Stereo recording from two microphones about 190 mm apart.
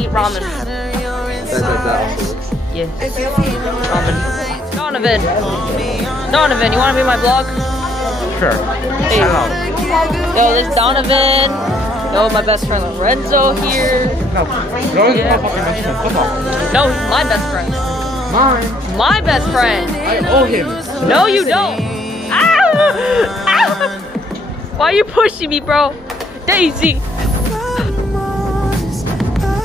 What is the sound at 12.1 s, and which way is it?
Speech, 25° right (ahead or behind).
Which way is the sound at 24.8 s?
Centre (ahead or behind).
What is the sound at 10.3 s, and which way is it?
Music, 40° right (ahead or behind).